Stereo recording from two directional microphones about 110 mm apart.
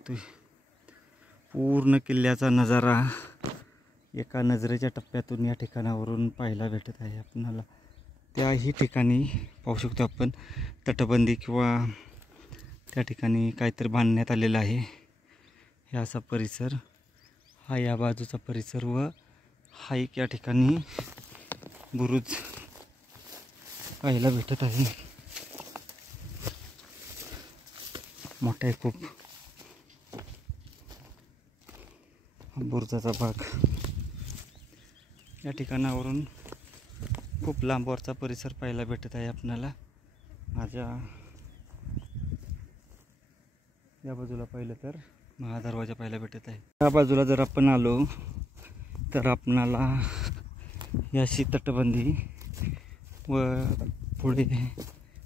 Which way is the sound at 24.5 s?
55° right (ahead or behind).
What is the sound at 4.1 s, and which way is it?
Speech, 30° left (ahead or behind).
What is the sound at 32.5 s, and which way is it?
Speech, 30° right (ahead or behind).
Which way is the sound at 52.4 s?
25° right (ahead or behind).